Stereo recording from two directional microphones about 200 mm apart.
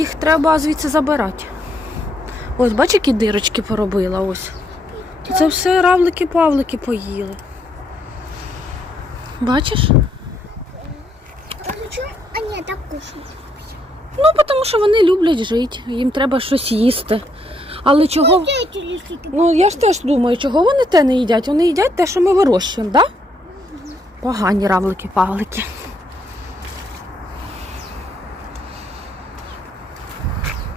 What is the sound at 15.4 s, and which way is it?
Speech, 20° right (ahead or behind).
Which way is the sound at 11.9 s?
60° right (ahead or behind).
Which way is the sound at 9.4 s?
25° right (ahead or behind).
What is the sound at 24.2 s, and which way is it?
Speech, 15° right (ahead or behind).